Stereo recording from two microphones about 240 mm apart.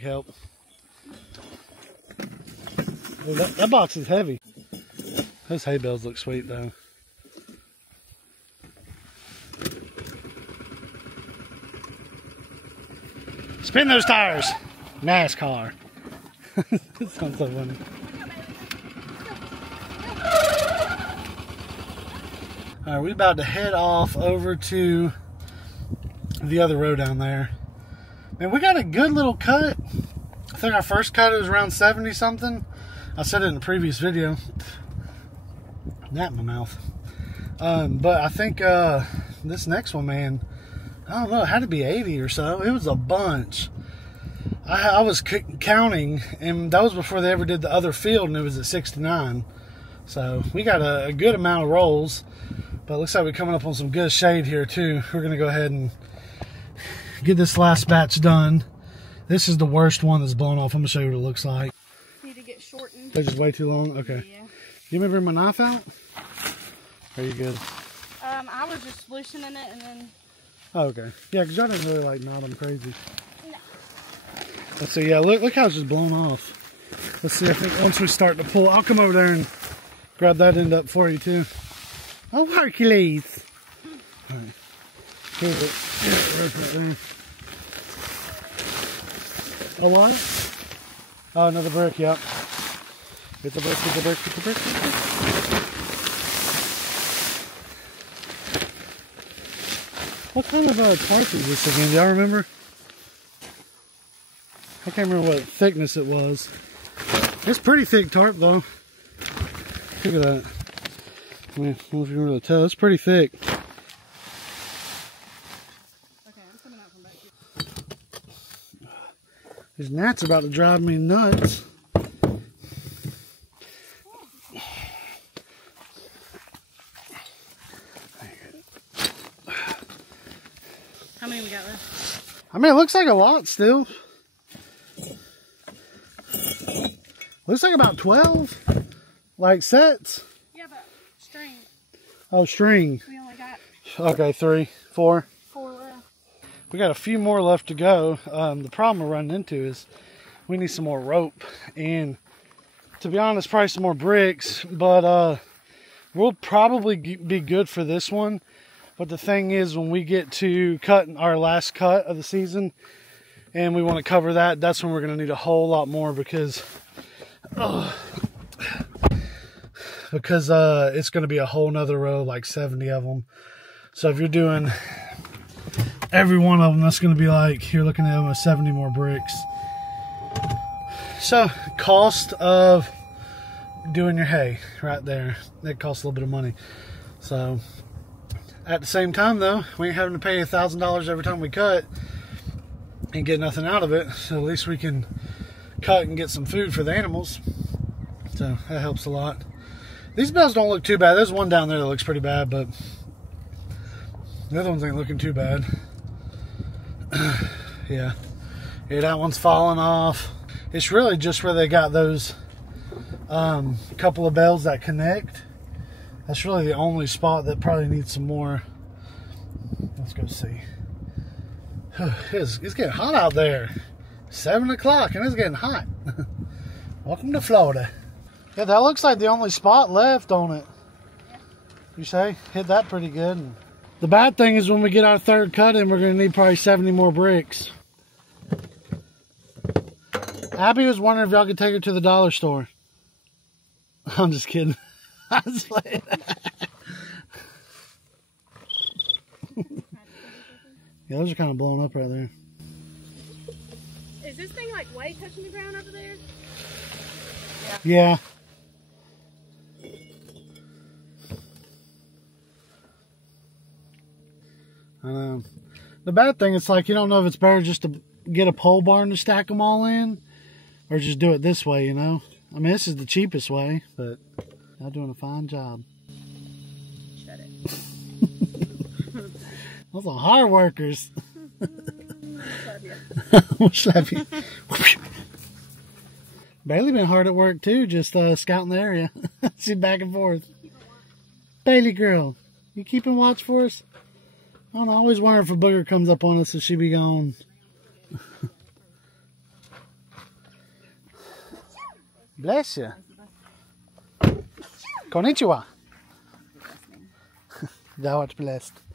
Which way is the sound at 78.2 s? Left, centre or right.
Right.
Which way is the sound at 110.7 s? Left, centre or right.
Centre.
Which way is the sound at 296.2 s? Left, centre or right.
Left.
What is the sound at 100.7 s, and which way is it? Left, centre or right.
Speech, right.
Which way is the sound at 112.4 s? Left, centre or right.
Centre.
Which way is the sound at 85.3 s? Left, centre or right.
Centre.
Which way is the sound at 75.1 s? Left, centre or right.
Centre.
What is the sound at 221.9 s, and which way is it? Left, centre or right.
Speech, centre.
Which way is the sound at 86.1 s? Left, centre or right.
Right.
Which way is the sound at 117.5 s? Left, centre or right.
Centre.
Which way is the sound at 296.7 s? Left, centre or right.
Left.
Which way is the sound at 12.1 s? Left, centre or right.
Left.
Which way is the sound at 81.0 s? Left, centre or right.
Right.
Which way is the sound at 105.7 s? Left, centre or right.
Right.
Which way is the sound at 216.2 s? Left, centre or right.
Centre.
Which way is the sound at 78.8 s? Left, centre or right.
Right.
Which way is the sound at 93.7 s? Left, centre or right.
Centre.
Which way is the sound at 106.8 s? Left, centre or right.
Centre.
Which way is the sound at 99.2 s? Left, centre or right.
Right.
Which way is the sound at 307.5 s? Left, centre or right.
Centre.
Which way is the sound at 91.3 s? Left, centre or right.
Right.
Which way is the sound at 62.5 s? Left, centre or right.
Centre.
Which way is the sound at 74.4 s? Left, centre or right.
Centre.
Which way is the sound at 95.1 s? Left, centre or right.
Centre.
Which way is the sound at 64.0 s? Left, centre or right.
Left.